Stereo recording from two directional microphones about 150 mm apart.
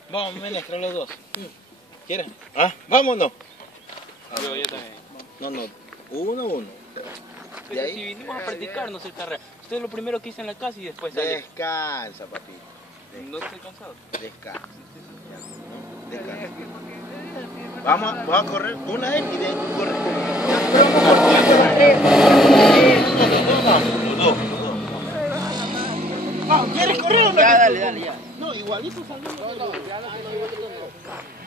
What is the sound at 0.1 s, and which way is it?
Speech, 40° left (ahead or behind).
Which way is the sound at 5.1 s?
75° left (ahead or behind).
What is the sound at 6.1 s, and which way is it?
Speech, 80° left.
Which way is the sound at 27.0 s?
45° right (ahead or behind).